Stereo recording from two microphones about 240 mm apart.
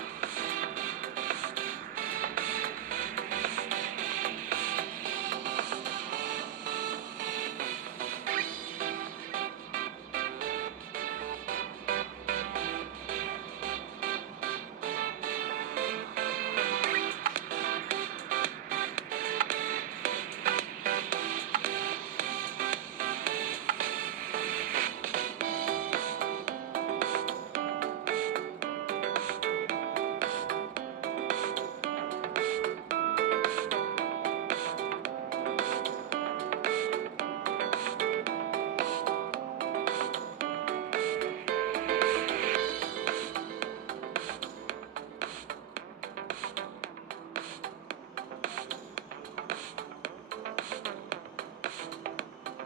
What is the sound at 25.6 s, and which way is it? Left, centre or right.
Music, right.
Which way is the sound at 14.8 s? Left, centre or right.
Right.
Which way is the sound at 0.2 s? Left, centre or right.
Right.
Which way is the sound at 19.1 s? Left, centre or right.
Right.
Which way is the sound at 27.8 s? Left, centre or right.
Right.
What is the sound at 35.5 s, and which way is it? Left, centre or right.
Music, right.